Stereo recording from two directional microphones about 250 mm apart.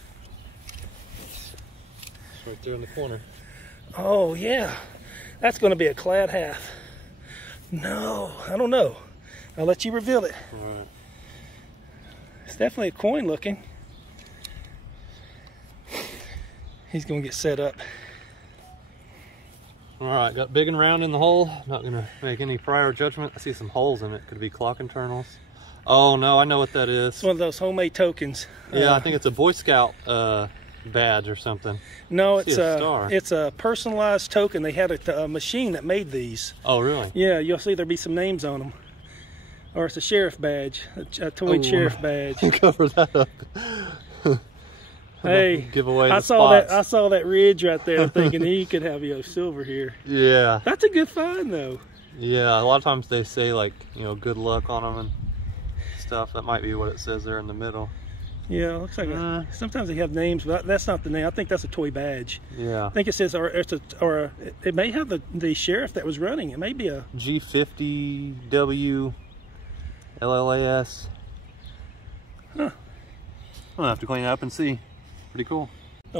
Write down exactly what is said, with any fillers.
It's right there in the corner. Oh yeah, that's going to be a clad half. No, I don't know. I'll let you reveal it. All right. It's definitely a coin looking. He's going to get set up. All right, got big and round in the hole. Not going to make any prior judgment. I see some holes in it. Could be clock internals. Oh no, I know what that is. It's one of those homemade tokens. Yeah, uh, I think it's a Boy Scout uh, badge or something. No, it's a, a star. It's a personalized token. They had a, a machine that made these. Oh really? Yeah, you'll see there'll be some names on them. Or it's a sheriff badge, a, a toy oh, sheriff badge. Cover that up. Hey, give away the I saw spots. that. I saw that ridge right there, thinking he could have you know silver here. Yeah, that's a good find though. Yeah, a lot of times they say like you know good luck on them and stuff. That might be what it says there in the middle. Yeah, it looks like uh, a, sometimes they have names, but that's not the name. I think that's a toy badge. Yeah, I think it says or it's a or a, it may have the the sheriff that was running. It may be a G fifty W L L A S. Huh. I'll have to clean it up and see. Pretty cool.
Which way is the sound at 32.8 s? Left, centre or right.
Right.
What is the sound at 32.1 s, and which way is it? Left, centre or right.
Speech, centre.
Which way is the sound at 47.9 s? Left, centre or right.
Right.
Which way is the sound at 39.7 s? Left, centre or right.
Centre.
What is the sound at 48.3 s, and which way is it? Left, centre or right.
Speech, centre.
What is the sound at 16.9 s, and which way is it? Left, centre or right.
Speech, centre.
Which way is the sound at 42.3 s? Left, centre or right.
Right.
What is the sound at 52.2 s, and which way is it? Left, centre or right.
Speech, centre.